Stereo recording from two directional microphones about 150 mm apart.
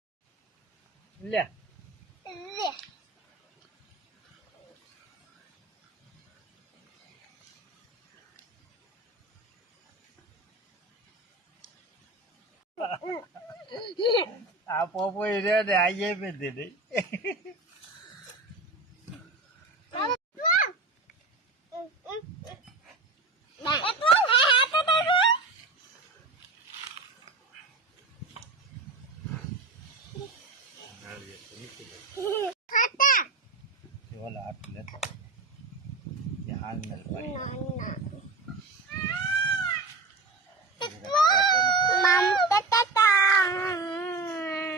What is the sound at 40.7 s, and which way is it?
Baby cry, 30° left (ahead or behind).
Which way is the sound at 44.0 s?
20° left (ahead or behind).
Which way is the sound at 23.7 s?
30° left (ahead or behind).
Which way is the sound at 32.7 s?
65° left (ahead or behind).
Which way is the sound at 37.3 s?
55° left (ahead or behind).